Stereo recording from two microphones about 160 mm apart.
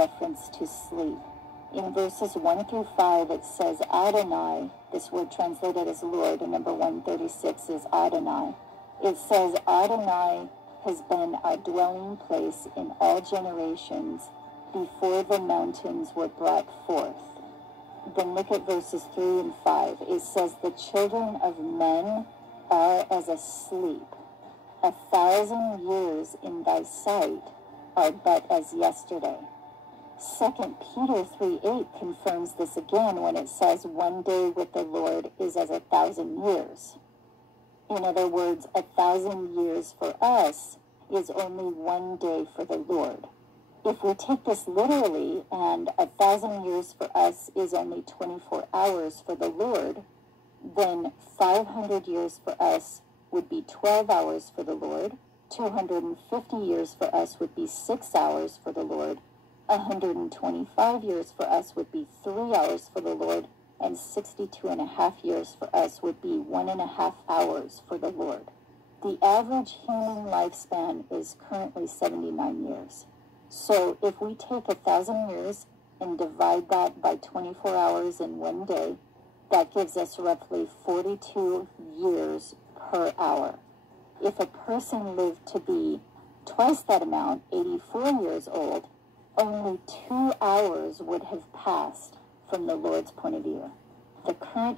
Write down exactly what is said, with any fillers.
reference to sleep. In verses one through five, it says Adonai, this word translated as Lord, and number one thirty-six is Adonai. It says Adonai has been our dwelling place in all generations before the mountains were brought forth. Then look at verses three and five. It says the children of men are as asleep. A thousand years in thy sight are but as yesterday. Second Peter three eight confirms this again when it says one day with the Lord is as a thousand years. In other words, a thousand years for us is only one day for the Lord. If we take this literally, and a thousand years for us is only twenty-four hours for the Lord, then five hundred years for us would be twelve hours for the Lord, two hundred fifty years for us would be six hours for the Lord, one hundred twenty-five years for us would be three hours for the Lord, and sixty-two and a half years for us would be one and a half hours for the Lord. The average human lifespan is currently seventy-nine years. So if we take a thousand years and divide that by twenty-four hours in one day, that gives us roughly forty-two years per hour. If a person lived to be twice that amount, eighty-four years old, only two hours would have passed from the Lord's point of view. The current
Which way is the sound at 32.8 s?
20° right (ahead or behind).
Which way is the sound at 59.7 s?
20° right (ahead or behind).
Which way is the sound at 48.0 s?
20° right (ahead or behind).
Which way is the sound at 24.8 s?
20° right (ahead or behind).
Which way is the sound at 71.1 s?
20° right (ahead or behind).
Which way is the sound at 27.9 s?
20° right (ahead or behind).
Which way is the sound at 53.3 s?
10° right (ahead or behind).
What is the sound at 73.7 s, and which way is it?
Speech, 20° right (ahead or behind).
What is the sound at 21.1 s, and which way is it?
A woman's voice, 20° right (ahead or behind).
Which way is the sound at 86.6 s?
20° right (ahead or behind).